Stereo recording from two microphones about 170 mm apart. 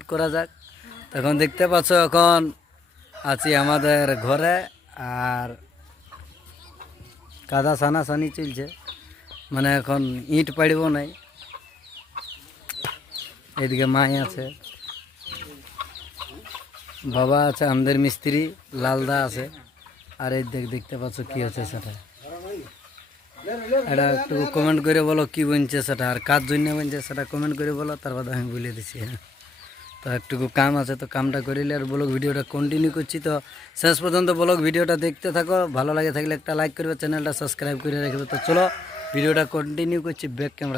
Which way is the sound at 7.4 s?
20° left (ahead or behind).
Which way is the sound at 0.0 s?
Centre (ahead or behind).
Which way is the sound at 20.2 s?
20° left (ahead or behind).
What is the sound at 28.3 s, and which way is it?
Speech, 5° left (ahead or behind).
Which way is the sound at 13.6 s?
25° left (ahead or behind).